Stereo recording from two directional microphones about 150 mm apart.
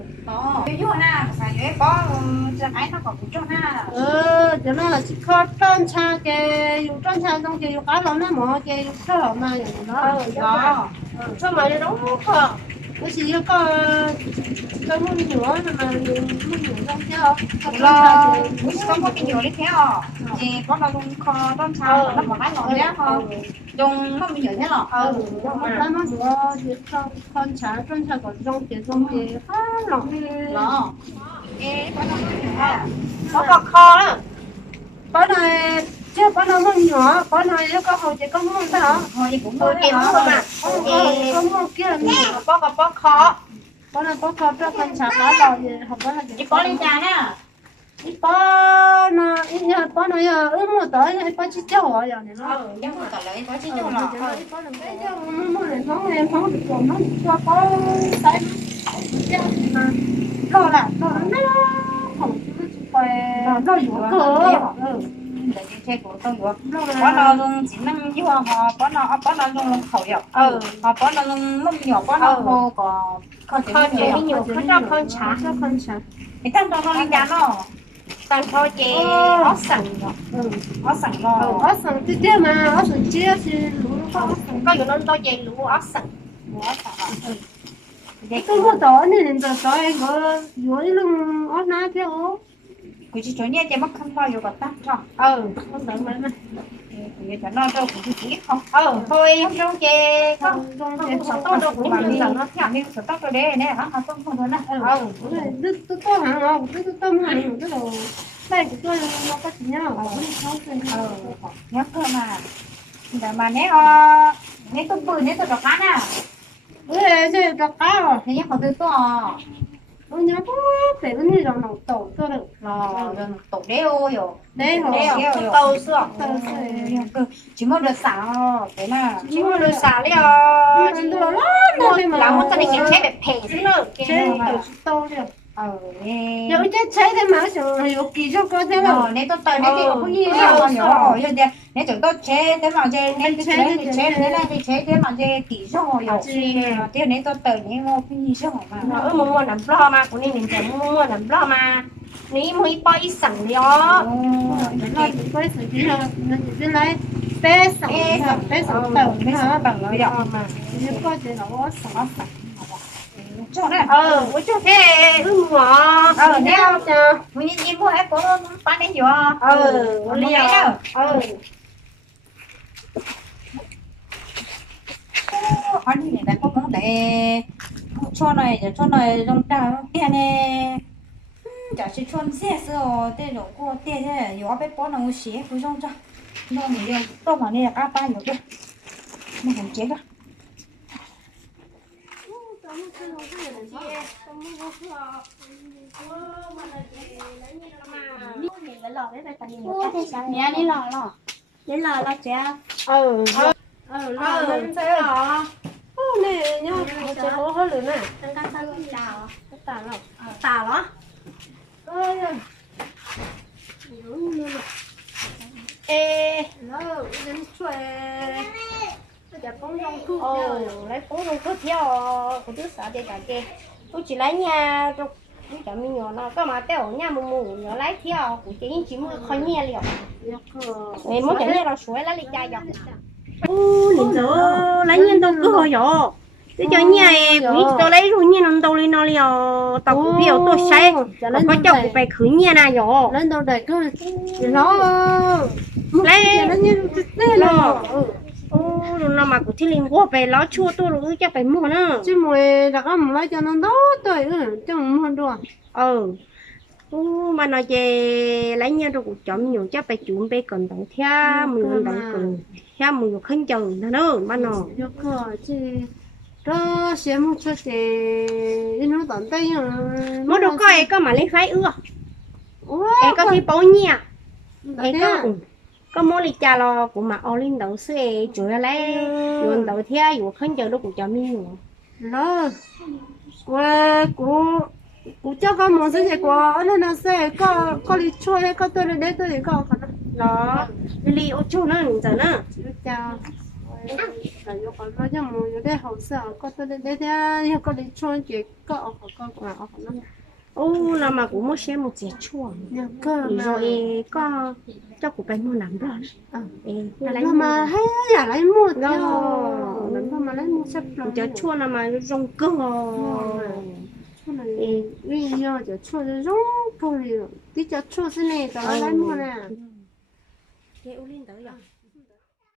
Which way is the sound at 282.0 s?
10° left (ahead or behind).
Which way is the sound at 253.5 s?
20° left (ahead or behind).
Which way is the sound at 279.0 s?
5° left (ahead or behind).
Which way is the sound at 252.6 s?
15° left (ahead or behind).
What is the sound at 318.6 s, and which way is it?
A child's voice, centre (ahead or behind).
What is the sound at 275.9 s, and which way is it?
Speech, 10° right (ahead or behind).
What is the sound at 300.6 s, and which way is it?
A woman's voice, 15° right (ahead or behind).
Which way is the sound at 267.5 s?
20° left (ahead or behind).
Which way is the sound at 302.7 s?
15° left (ahead or behind).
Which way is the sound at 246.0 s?
5° right (ahead or behind).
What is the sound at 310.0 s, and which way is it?
A child's voice, 10° left (ahead or behind).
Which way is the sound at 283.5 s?
10° left (ahead or behind).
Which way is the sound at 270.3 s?
5° right (ahead or behind).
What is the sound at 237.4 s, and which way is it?
A woman's voice, centre (ahead or behind).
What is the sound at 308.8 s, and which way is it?
A woman's voice, 10° right (ahead or behind).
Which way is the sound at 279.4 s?
10° right (ahead or behind).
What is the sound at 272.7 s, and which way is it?
Speech, 10° left (ahead or behind).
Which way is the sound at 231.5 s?
Centre (ahead or behind).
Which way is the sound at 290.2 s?
15° right (ahead or behind).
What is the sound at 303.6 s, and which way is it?
A woman's voice, 15° right (ahead or behind).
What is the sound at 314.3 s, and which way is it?
A woman's voice, 20° left (ahead or behind).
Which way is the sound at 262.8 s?
10° right (ahead or behind).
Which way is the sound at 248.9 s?
10° right (ahead or behind).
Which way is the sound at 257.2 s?
10° right (ahead or behind).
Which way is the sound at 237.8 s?
10° right (ahead or behind).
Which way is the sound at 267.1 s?
10° left (ahead or behind).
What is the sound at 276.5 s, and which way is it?
A woman's voice, 10° right (ahead or behind).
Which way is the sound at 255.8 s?
10° right (ahead or behind).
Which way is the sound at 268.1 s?
5° left (ahead or behind).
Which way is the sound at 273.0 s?
5° right (ahead or behind).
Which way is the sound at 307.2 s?
15° left (ahead or behind).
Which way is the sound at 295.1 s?
15° left (ahead or behind).